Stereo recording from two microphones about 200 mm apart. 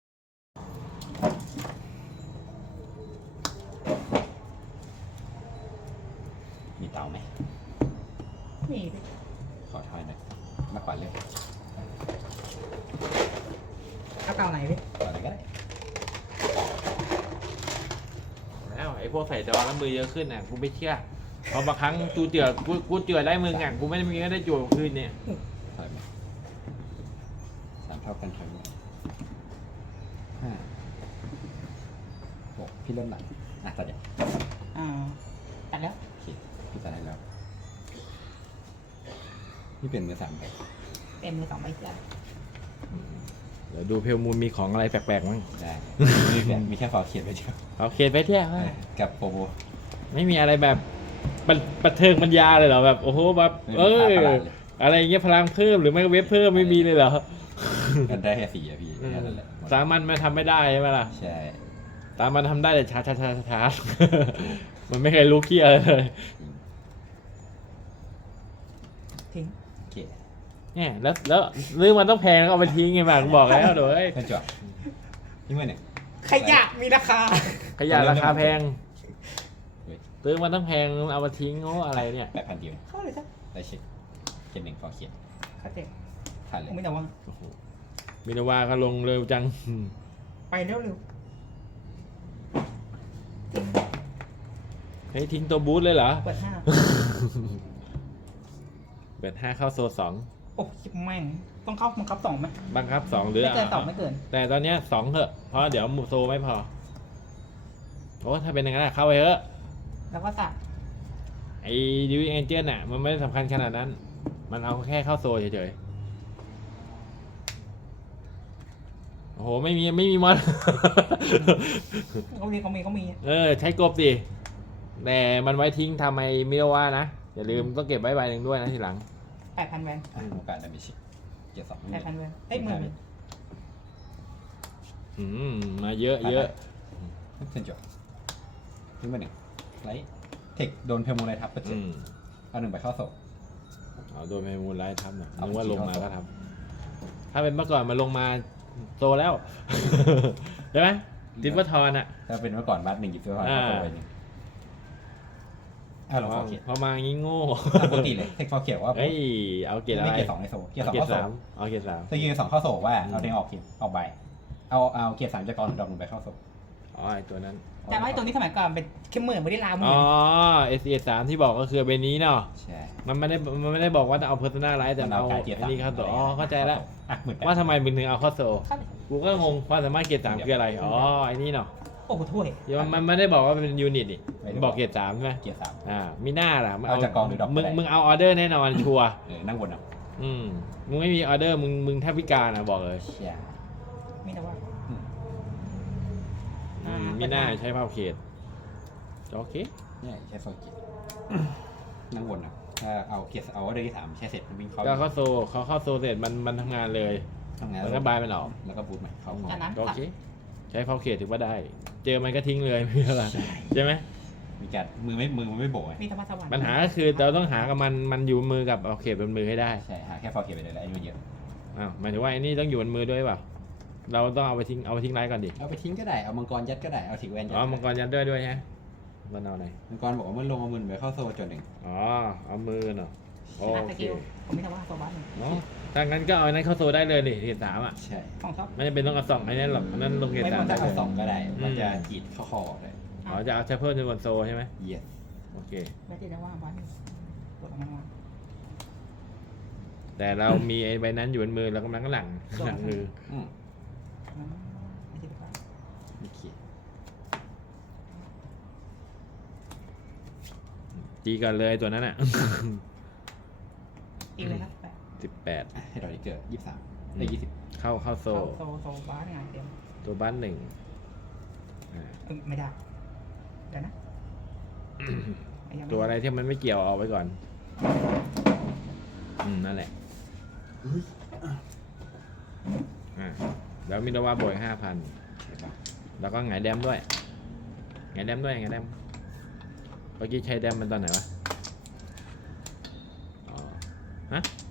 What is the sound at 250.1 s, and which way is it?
Speech, 55° left (ahead or behind).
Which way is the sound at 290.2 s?
50° left (ahead or behind).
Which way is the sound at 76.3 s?
40° right (ahead or behind).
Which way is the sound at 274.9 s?
50° left (ahead or behind).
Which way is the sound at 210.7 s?
40° left (ahead or behind).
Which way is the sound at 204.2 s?
35° left (ahead or behind).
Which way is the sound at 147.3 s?
35° left (ahead or behind).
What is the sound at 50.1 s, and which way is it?
A man's voice, 35° left (ahead or behind).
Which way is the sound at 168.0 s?
25° right (ahead or behind).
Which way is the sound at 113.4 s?
30° left (ahead or behind).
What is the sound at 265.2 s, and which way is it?
Speech, 50° left (ahead or behind).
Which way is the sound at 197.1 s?
35° left (ahead or behind).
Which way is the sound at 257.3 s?
25° right (ahead or behind).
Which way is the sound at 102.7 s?
40° left (ahead or behind).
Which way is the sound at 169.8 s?
40° left (ahead or behind).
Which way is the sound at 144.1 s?
40° left (ahead or behind).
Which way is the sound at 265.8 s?
35° left (ahead or behind).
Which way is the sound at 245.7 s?
50° left (ahead or behind).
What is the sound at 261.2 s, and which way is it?
Speech, 55° left (ahead or behind).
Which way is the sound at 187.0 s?
25° left (ahead or behind).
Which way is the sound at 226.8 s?
35° left (ahead or behind).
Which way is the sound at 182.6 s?
50° left (ahead or behind).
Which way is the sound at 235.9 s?
45° left (ahead or behind).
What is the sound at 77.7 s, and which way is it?
A man's voice, 20° left (ahead or behind).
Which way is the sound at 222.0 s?
40° left (ahead or behind).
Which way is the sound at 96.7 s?
20° left (ahead or behind).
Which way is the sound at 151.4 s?
55° left (ahead or behind).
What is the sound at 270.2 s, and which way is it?
Speech, 50° left (ahead or behind).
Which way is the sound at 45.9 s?
40° left (ahead or behind).